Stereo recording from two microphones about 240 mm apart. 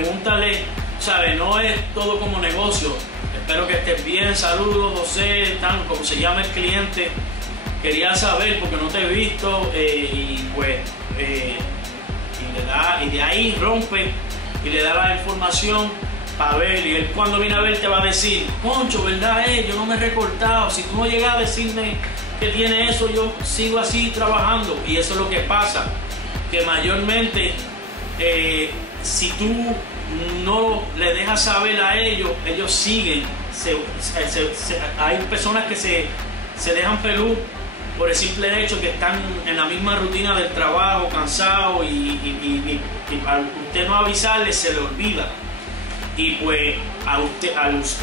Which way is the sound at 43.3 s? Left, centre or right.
Centre.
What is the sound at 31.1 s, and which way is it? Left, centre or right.
Speech, centre.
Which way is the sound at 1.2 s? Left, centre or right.
Centre.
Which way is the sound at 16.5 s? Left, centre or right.
Centre.